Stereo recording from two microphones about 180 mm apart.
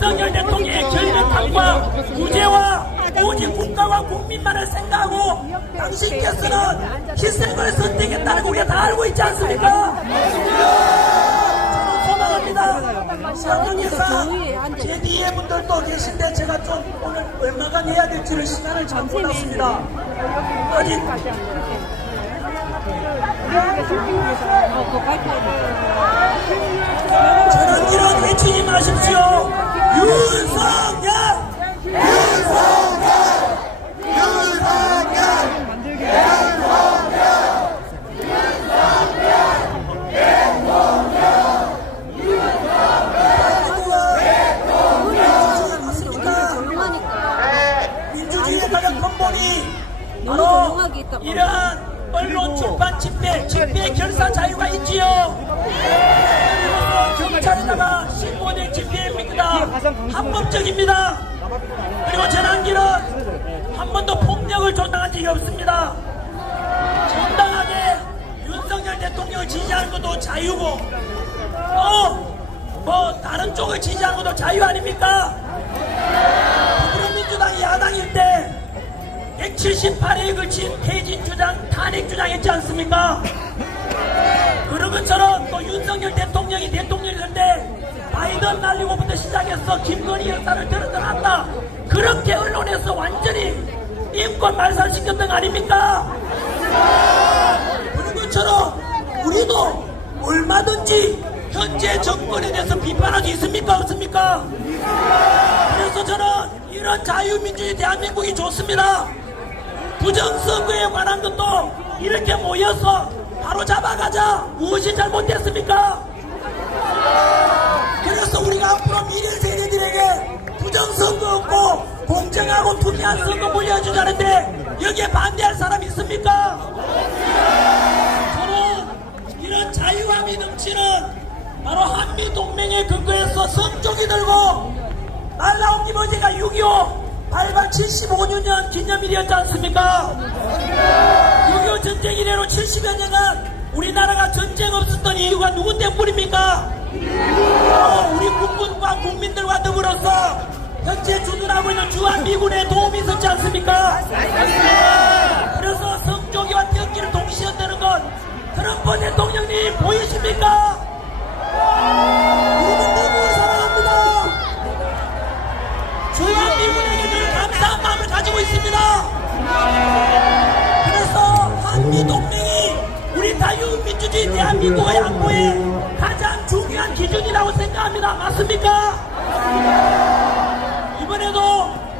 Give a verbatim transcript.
윤석열 대통령의 결백함과 구제와 오직 국가와 국민만을 생각하고 당신께서는 희생을 선택했다는 거 우리가 다 알고 있지 않습니까? 저는 소망합니다. 상정에서 제 뒤에 분들도 계신데 제가 좀 오늘 얼마간 해야 될지를 시간을 잘 몰랐습니다. 아직 저는 이런 외치지 마십시오. 윤석열! 윤석열! 윤석열! 윤석열! 윤석열! 대통령! 윤석열! 민주주의의 가장 근본이 바로 이러한 언론, 출판, 집회, 집회 결사 자유가 있지요. 경찰에다가 신고된 집회입니다. 합법적입니다. 그리고 전환기는 한 번도 폭력을 조장한 적이 없습니다. 정당하게 윤석열 대통령을 지지하는 것도 자유고 또 뭐 다른 쪽을 지지하는 것도 자유 아닙니까? 더불어민주당이 야당일 때 백칠십팔 회에 걸친 퇴진 주장, 탄핵 주장했지 않습니까? 그런 것처럼 또 윤석열 대통령이 대통령이 될 때 바이든 날리고부터 시작해서 김건희 여사를 들어들었다. 그렇게 언론에서 완전히 인권 말살시켰던 거 아닙니까? 그런 것처럼 우리도 얼마든지 현재 정권에 대해서 비판할 수 있습니까? 없습니까? 그래서 저는 이런 자유민주주의 대한민국이 좋습니다. 부정선거에 관한 것도 이렇게 모여서 바로 잡아가자. 무엇이 잘못됐습니까? 그래서 우리가 앞으로 미래 세대들에게 부정선거 없고 공정하고 투명한 선거 물려주자는데 여기에 반대할 사람 있습니까? 저는 이런 자유함이 넘치는 바로 한미동맹에 근거해서 성조기 들고 날라온 김어제가 육이오 발발 칠십오 주년 기념일이었지 않습니까? 육이오 전쟁 이래로 칠십여 년간 우리나라가 전쟁 없었던 이유가 누구 때문입니까? 어, 우리 국군과 국민들과 더불어서 현재 주둔하고 있는 주한미군의 도움이 있었지 않습니까? 그래서 성조기와 태극기를 동시에 흔드는 것 트럼프 대통령님 보이십니까? 우리는 너무 사랑합니다. 주한미군에게 늘 감사한 마음을 가지고 있습니다. 그래서 한미동맹이 우리 자유민주주의 대한민국의 안보에 가장 중요한 기준이라고 생각합니다. 맞습니까? 이번에도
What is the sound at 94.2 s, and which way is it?
A man's voice, 10° right (ahead or behind).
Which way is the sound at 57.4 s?
10° right (ahead or behind).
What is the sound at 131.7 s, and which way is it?
A man's voice, 30° right (ahead or behind).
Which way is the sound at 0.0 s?
10° right (ahead or behind).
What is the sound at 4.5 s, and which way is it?
Speech, 10° right (ahead or behind).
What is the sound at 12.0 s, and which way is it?
Run, 10° right (ahead or behind).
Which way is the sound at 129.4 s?
50° right (ahead or behind).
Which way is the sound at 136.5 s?
10° right (ahead or behind).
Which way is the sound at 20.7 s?
10° right (ahead or behind).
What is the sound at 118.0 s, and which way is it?
Music, 20° right (ahead or behind).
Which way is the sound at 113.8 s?
Centre (ahead or behind).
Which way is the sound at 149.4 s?
Centre (ahead or behind).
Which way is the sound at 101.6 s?
Centre (ahead or behind).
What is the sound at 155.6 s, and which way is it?
Music, 10° right (ahead or behind).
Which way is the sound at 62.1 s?
5° right (ahead or behind).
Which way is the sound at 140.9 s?
60° left (ahead or behind).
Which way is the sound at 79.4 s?
5° right (ahead or behind).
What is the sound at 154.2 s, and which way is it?
Speech, 55° left (ahead or behind).